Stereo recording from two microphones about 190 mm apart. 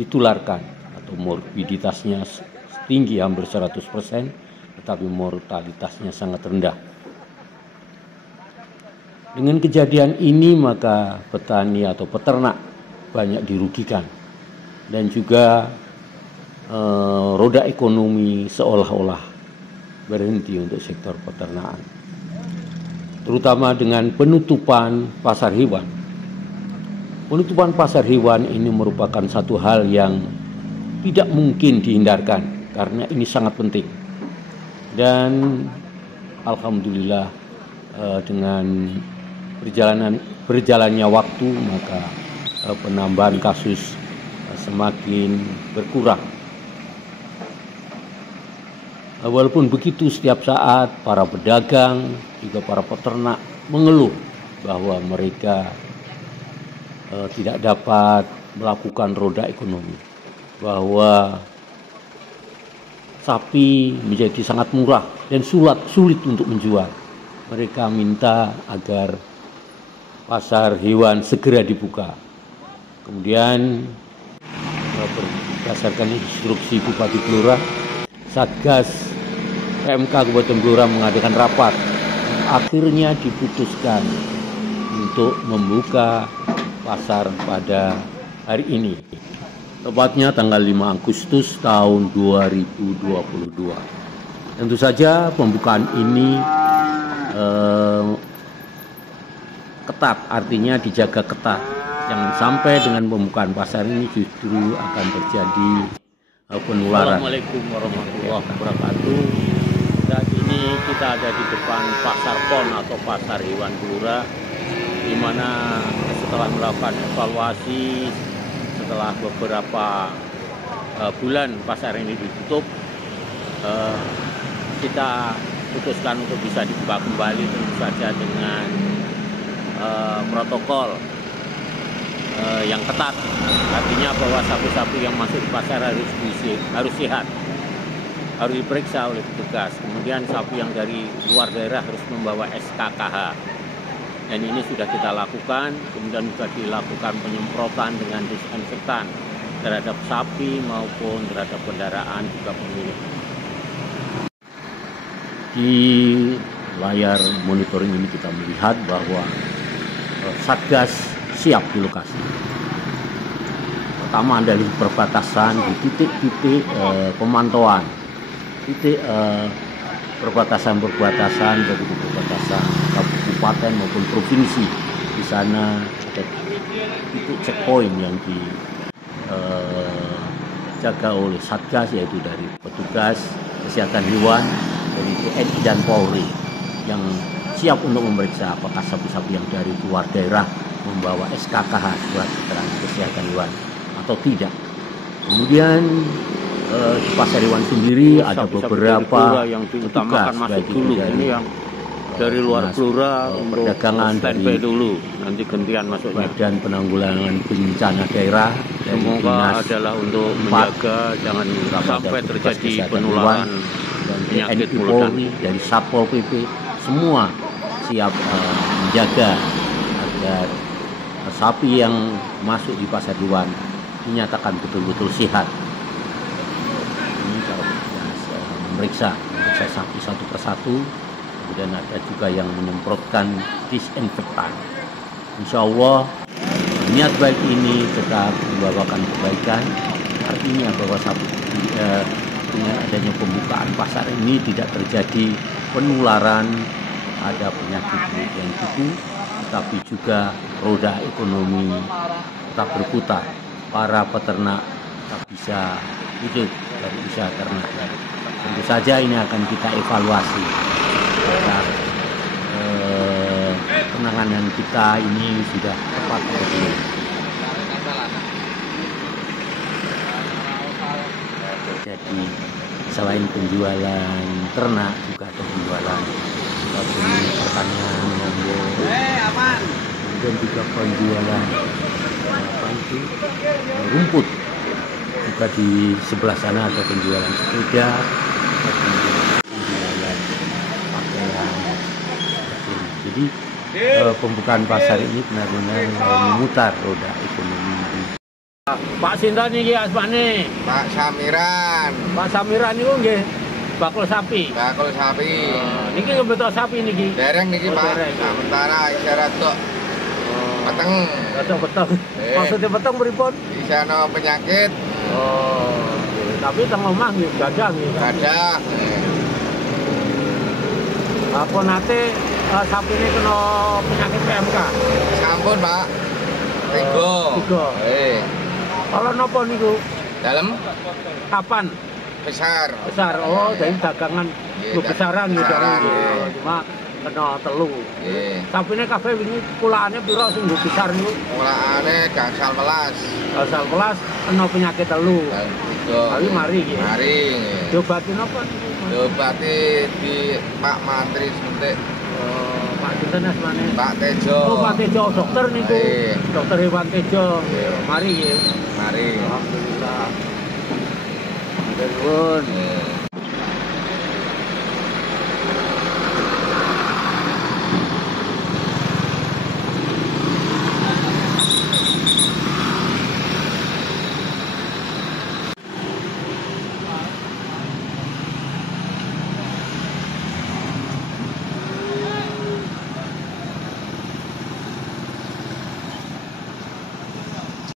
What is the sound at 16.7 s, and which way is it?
A man's voice, 10° left (ahead or behind).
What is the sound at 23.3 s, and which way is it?
A man's voice, 10° left (ahead or behind).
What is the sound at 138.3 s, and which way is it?
Speech, centre (ahead or behind).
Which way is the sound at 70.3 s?
15° left (ahead or behind).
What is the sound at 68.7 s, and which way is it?
Speech, 15° left (ahead or behind).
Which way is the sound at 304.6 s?
25° right (ahead or behind).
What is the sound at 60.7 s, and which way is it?
Speech, 10° left (ahead or behind).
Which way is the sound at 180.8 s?
15° left (ahead or behind).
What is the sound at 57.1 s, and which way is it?
Speech, 10° left (ahead or behind).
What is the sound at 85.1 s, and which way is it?
Speech, 5° left (ahead or behind).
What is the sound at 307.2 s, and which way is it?
Speech, 25° right (ahead or behind).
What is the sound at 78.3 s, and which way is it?
Speech, 10° left (ahead or behind).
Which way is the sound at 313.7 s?
25° right (ahead or behind).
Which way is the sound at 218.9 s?
10° left (ahead or behind).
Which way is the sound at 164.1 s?
20° left (ahead or behind).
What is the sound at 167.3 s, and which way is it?
Speech, 15° left (ahead or behind).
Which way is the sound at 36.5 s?
10° left (ahead or behind).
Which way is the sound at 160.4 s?
15° left (ahead or behind).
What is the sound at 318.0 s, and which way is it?
Speech, 25° right (ahead or behind).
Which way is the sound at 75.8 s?
10° left (ahead or behind).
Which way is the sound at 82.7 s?
10° left (ahead or behind).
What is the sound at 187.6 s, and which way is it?
Speech, 10° left (ahead or behind).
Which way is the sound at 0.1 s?
10° left (ahead or behind).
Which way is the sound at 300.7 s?
20° right (ahead or behind).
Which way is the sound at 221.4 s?
15° left (ahead or behind).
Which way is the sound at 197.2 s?
15° left (ahead or behind).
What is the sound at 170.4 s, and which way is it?
Speech, 20° left (ahead or behind).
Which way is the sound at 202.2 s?
10° left (ahead or behind).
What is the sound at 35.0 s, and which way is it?
A man's voice, 10° left (ahead or behind).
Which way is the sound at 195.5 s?
20° left (ahead or behind).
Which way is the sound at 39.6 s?
10° left (ahead or behind).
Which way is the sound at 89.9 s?
20° left (ahead or behind).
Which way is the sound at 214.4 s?
5° left (ahead or behind).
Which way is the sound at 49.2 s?
10° left (ahead or behind).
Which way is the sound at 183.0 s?
15° left (ahead or behind).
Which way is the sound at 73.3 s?
10° left (ahead or behind).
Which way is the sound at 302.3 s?
10° left (ahead or behind).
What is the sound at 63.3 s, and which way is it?
Speech, 10° left (ahead or behind).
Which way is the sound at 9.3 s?
10° left (ahead or behind).